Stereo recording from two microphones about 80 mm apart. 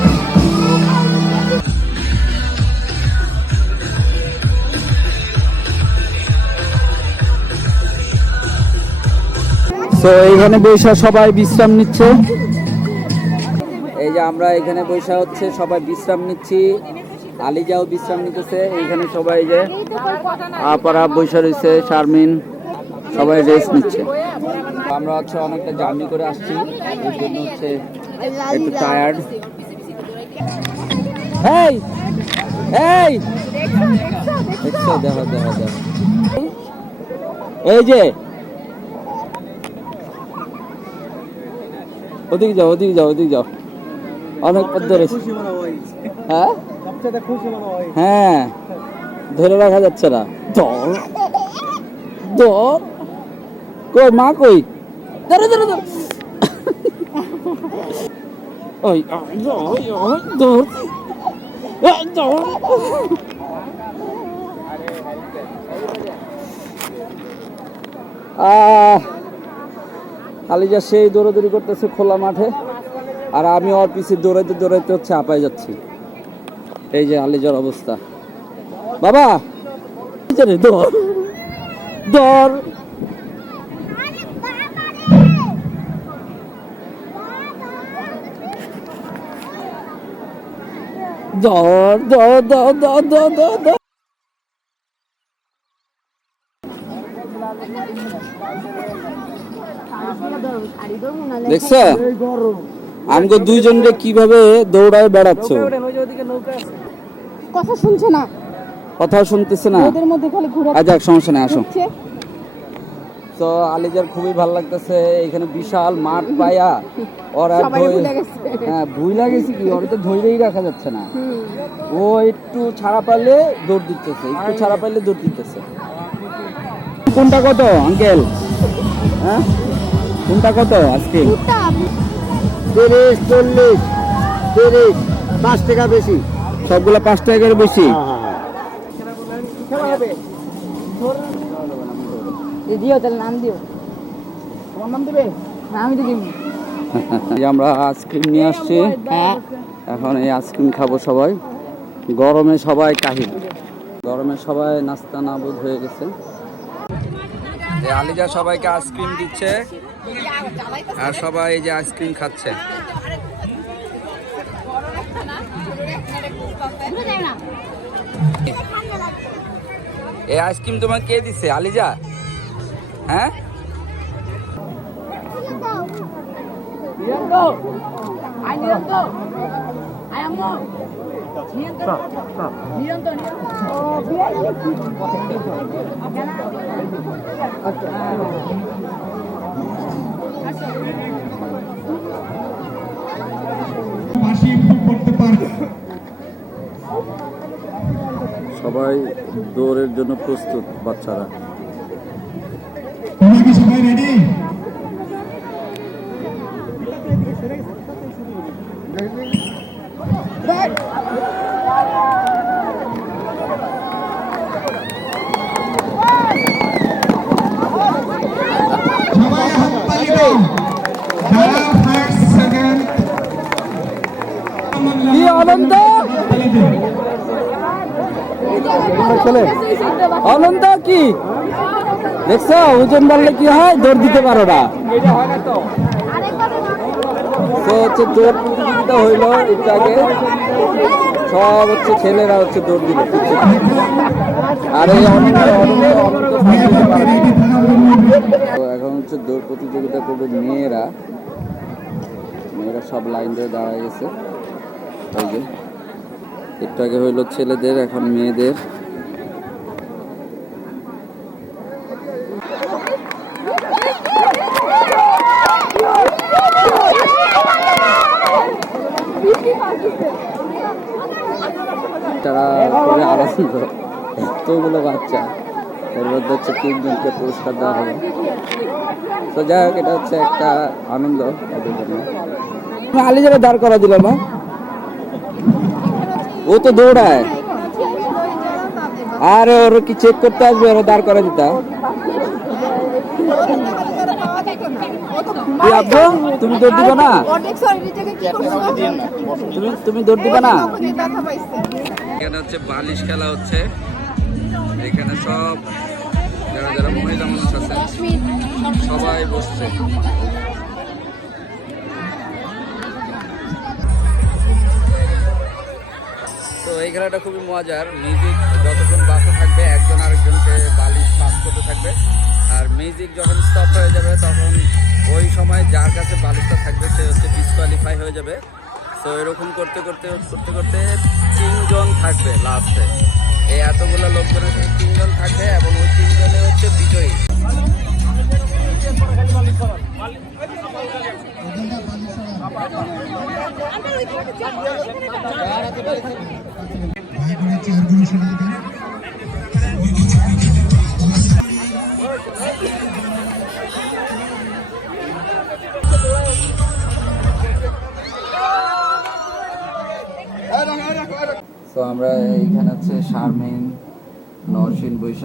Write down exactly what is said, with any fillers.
তো এখানে বৈশা সবাই বিশ্রাম নিচ্ছে। এই যে আমরা এখানে বৈশা হচ্ছে সবাই বিশ্রাম নিচ্ছি, আলিজাও বিশ্রাম নিতেছে। এখানে সবাই যে আপারা বৈশা রয়েছে, শারমিন সবাই রেস্ট নিচ্ছে। আমরা হচ্ছে অনেকটা জার্নি করে আসছি, এর জন্য হচ্ছে একটু টায়ার্ড। এই এই দেখো দেখো দেখো এই যে ওদিকে যাও ওদিকে যাও ওদিকে যাও, অনেক পথ ধরে। হ্যাঁ হ্যাঁ ধরে রাখা যাচ্ছে না। ধর ধর কই মা কই, ধরো ধরো ধরো ওই ধর ধর। আহ আলিজা সেই দৌড়াদৌড়ি করতেছে খোলা মাঠে, আর আমি ওর পিছে দৌড়াইতে দৌড়াইতে হচ্ছে হাঁপাই যাচ্ছি। এই যে আলিজার অবস্থা। বাবা দৌড় দৌড়। দৌড় দৌড় দৌড় দৌড় দৌড় দৌড় দৌড়। দেখছ আমাকে দুইজনকে কিভাবে দৌড়ায় বেড়াচ্ছ? কথা শুনছে না, কথা শুনতেছে না, ওদের মধ্যে খালি ঘোরা। আচ্ছা সমস্যা নেই, আসো। তো আলিজার খুবই ভালো লাগতেছে, এখানে বিশাল মাঠ পায়া ওরা হ্যাঁ ভুইলা গেছে কি, ওরা তো ধৈর্যই রাখা যাচ্ছে না। ও একটু ছাড়া পাইলে দৌড় দিতেছে, একটু ছাড়া পাইলে দৌড় দিতেছে। কোনটা কত আঙ্কেল? হ্যাঁ কোনটা কত আইসক্রিম? তিরিশ চল্লিশ তিরিশ, পাঁচ টাকা বেশি। সবগুলো পাঁচ টাকা করে বেশি। দিও তাহলে নাম দিও, তোমার নাম দিবে? আমি তো দিব। আমরা আইসক্রিম নিয়ে আসছি, এখন এই আইসক্রিম খাবো সবাই। গরমে সবাই কাহিল, গরমে সবাই নাস্তা নাবুদ হয়ে গেছে। আলিজা সবাইকে আইসক্রিম দিচ্ছে আর সবাই এই যে আইসক্রিম খাচ্ছে। এই আইসক্রিম তোমাকে কে দিচ্ছে আলিজা? হ্যাঁ করতে পারবে। সবাই দৌড়ের জন্য প্রস্তুত বাচ্চারা। সবাই রেডি? সবাই হাততালি দাও যারা ফার্স্ট সেকেন্ড কি আনন্দ চলে আনন্দ কি দেখছো? ওজন বাড়লে কি হয়? দৌড় দিতে পারো না। তো হচ্ছে দৌড় প্রতিযোগিতা হইল একটু আগে, সব হচ্ছে ছেলেরা হচ্ছে দৌড় দিল। আর এই এখন হচ্ছে দৌড় প্রতিযোগিতা করবে মেয়েরা। মেয়েরা সব লাইন ধরে দাঁড়ায় গেছে। ওই যে একটু আগে হইলো ছেলেদের, এখন মেয়েদের। তারা খুবই আনন্দ, এতগুলো বাচ্চা, এর মধ্যে হচ্ছে তিনজনকে পুরস্কার দেওয়া হবে। তো যাই হোক, এটা হচ্ছে একটা আনন্দ ওদের জন্য। আলি যাবে দাঁড় করা দিল না, ও তো দৌড়ায়। আরে ওর কি চেক করতে আসবে, ওরা দাঁড় করে দিতা। তুমি দৌড় দিবে না? তুমি তুমি দৌড় দিবে না? এখানে হচ্ছে বালিশ খেলা হচ্ছে। এখানে সব যারা যারা মহিলা মানুষ আছে সবাই বসছে। তো এই খেলাটা খুবই মজার। মিউজিক যতক্ষণ বাসে থাকবে একজন আরেকজনকে বালিশ পাস করতে থাকবে, আর মিউজিক যখন স্টপ হয়ে যাবে তখন ওই সময় যার কাছে বালিশটা থাকবে সে হচ্ছে ডিসকোয়ালিফাই হয়ে যাবে। তো এরকম করতে করতে করতে করতে তিনজন থাকবে লাস্টে। এই এতগুলো লোকজনের সাথে তিনজন থাকবে এবং ওই তিনজনে হচ্ছে বিজয়ী। তো আমরা এইখানে হচ্ছে শারমিন, নরসিন, বৈশাখ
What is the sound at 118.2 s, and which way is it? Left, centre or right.
Speech, left.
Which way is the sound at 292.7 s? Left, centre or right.
Left.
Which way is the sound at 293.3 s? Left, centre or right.
Left.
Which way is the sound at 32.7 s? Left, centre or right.
Centre.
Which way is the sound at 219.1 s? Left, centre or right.
Centre.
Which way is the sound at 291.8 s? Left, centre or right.
Left.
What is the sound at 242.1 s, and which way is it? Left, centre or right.
Speech, left.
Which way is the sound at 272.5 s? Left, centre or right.
Left.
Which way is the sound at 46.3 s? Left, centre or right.
Left.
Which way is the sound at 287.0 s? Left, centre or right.
Left.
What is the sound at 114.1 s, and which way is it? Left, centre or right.
A man's voice, left.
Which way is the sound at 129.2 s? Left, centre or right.
Left.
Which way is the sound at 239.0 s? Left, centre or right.
Left.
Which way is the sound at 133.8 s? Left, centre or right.
Left.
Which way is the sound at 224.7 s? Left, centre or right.
Left.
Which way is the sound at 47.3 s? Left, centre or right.
Left.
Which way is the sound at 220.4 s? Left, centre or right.
Left.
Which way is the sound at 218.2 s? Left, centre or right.
Left.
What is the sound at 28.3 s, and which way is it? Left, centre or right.
Speech, centre.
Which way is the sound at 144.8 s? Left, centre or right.
Left.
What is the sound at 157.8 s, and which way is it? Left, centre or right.
Speech, centre.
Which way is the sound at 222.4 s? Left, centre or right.
Left.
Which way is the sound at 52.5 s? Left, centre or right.
Left.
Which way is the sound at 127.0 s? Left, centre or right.
Centre.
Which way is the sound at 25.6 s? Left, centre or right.
Centre.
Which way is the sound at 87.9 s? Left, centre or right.
Left.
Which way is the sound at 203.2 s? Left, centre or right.
Centre.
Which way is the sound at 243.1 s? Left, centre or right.
Left.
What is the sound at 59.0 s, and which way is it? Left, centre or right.
Speech, centre.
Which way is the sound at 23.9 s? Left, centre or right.
Left.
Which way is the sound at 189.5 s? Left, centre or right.
Left.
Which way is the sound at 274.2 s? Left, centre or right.
Left.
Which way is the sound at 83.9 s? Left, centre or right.
Left.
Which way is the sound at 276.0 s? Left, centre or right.
Left.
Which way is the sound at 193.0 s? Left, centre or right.
Left.